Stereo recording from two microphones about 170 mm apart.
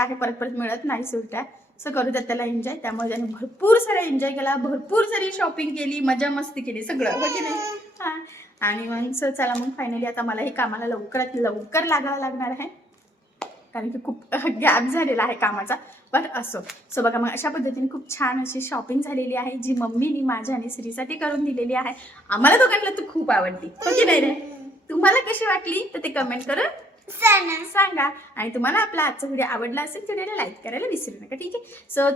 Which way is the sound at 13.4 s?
5° left (ahead or behind).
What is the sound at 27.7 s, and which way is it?
A woman's voice, 15° left (ahead or behind).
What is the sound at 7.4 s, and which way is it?
Speech, 15° right (ahead or behind).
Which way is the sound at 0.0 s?
15° left (ahead or behind).